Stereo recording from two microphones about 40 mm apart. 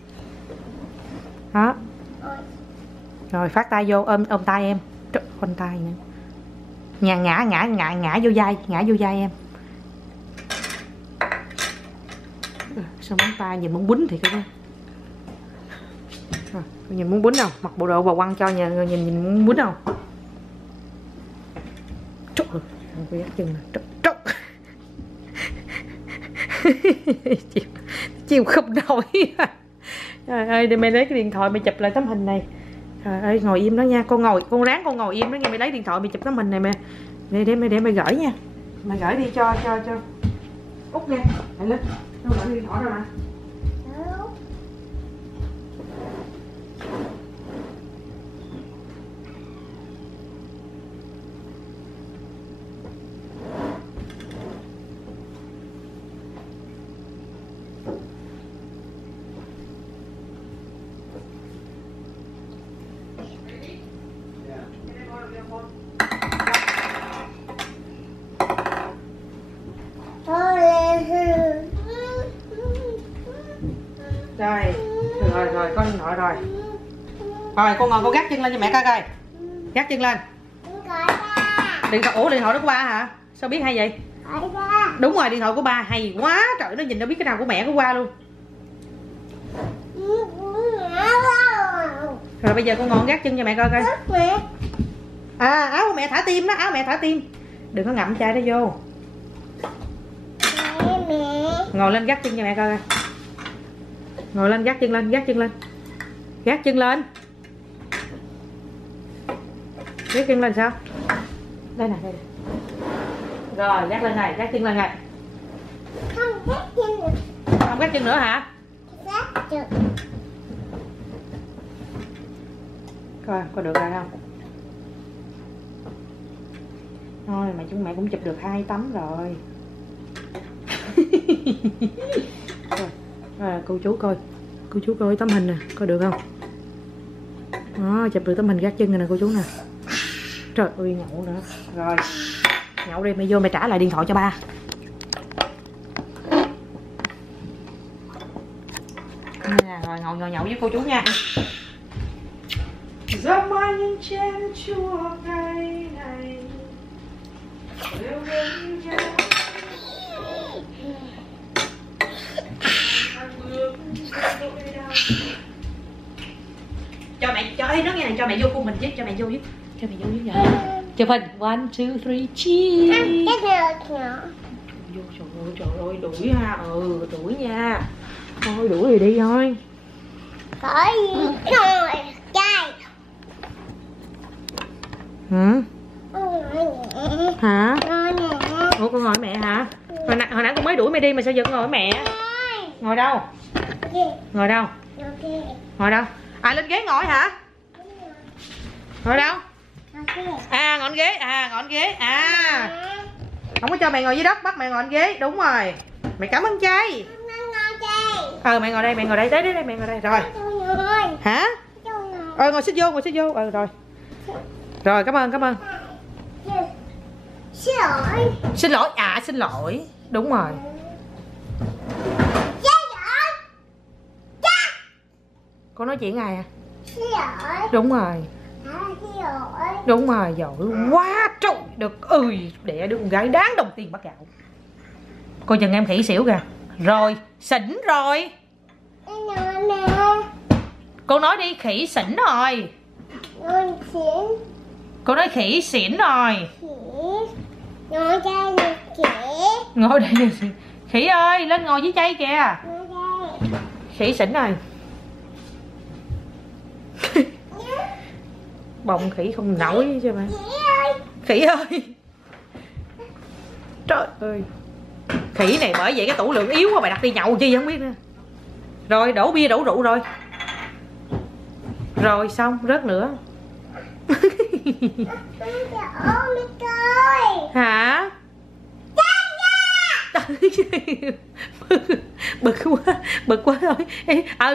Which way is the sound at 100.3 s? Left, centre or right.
Centre.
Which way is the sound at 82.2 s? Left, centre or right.
Centre.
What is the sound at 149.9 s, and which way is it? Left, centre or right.
A woman's voice, centre.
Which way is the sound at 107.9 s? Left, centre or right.
Centre.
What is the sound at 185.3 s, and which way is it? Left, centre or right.
A woman's voice, centre.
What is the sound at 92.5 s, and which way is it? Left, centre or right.
A woman's voice, left.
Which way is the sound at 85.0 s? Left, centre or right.
Left.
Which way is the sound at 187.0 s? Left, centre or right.
Left.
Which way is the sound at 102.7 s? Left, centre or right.
Centre.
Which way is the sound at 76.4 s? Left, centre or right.
Centre.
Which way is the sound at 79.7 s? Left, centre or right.
Left.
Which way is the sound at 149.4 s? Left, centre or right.
Centre.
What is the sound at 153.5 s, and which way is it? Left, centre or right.
Child singing, centre.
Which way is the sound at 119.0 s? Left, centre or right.
Centre.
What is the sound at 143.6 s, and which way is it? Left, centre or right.
A woman's voice, left.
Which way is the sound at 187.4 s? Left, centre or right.
Centre.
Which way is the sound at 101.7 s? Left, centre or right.
Left.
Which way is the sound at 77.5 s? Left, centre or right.
Centre.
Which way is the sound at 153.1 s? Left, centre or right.
Centre.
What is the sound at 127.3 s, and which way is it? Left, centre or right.
Speech, left.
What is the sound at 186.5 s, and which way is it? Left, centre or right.
A child's voice, centre.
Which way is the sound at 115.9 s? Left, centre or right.
Centre.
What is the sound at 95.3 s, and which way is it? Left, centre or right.
A woman's voice, left.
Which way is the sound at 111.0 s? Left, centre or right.
Centre.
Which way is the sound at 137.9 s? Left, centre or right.
Centre.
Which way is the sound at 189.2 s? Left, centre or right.
Left.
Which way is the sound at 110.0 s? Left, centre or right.
Centre.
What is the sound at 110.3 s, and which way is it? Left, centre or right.
A woman's voice, left.